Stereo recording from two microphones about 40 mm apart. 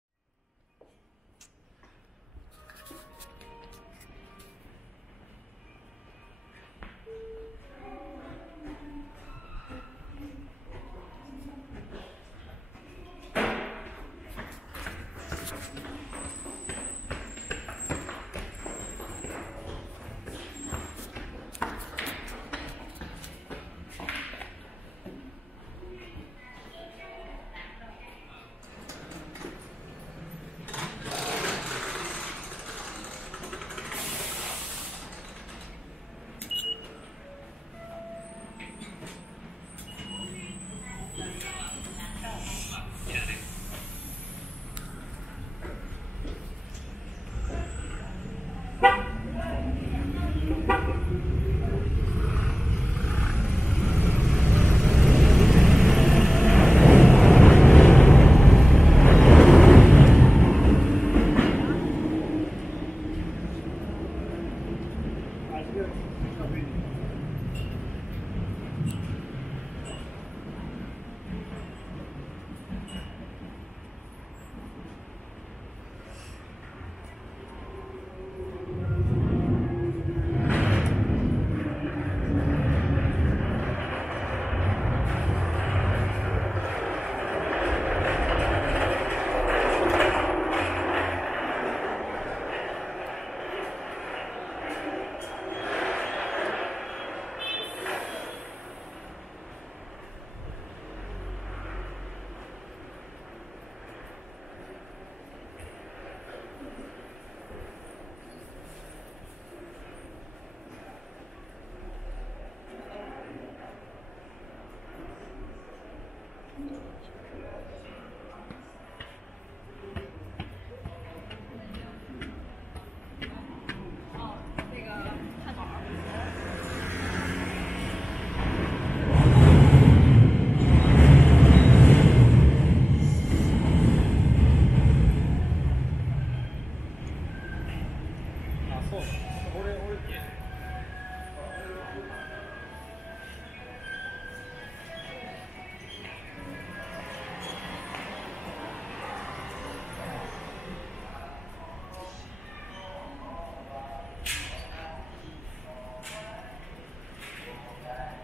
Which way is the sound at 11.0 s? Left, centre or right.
Right.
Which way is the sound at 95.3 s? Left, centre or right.
Centre.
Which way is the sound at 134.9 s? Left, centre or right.
Centre.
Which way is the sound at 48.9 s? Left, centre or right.
Centre.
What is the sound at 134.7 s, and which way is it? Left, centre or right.
Vehicle, left.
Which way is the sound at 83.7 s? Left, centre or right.
Right.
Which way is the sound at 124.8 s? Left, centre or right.
Left.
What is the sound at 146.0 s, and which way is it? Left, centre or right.
Music, centre.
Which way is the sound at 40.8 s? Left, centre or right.
Right.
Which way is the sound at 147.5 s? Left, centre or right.
Centre.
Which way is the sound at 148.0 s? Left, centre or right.
Centre.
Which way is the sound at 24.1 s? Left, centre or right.
Right.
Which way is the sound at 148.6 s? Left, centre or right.
Centre.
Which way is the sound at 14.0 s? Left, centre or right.
Centre.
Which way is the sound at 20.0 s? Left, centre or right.
Centre.